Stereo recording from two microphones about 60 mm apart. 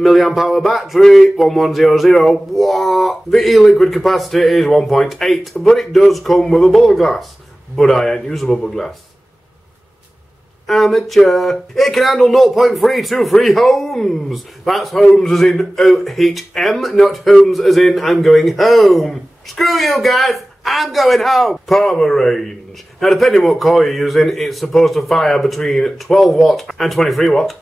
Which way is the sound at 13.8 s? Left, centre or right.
Centre.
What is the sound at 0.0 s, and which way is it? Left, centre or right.
Speech, centre.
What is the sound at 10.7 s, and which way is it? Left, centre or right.
Speech, centre.